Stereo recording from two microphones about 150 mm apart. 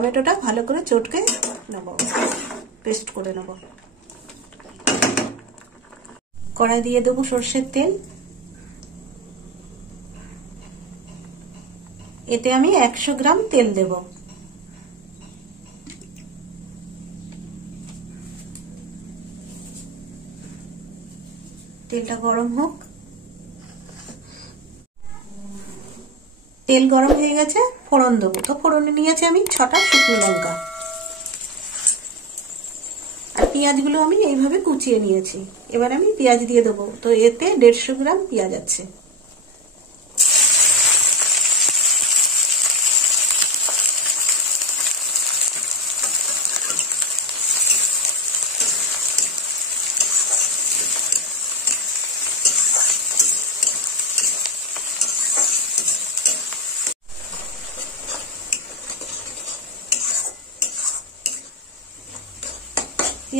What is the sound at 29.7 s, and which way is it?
Speech, centre (ahead or behind).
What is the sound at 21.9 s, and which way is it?
A woman's voice, 65° right (ahead or behind).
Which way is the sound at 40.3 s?
Centre (ahead or behind).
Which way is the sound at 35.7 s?
75° right (ahead or behind).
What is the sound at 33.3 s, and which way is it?
A woman's voice, 90° right.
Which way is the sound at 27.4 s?
70° right (ahead or behind).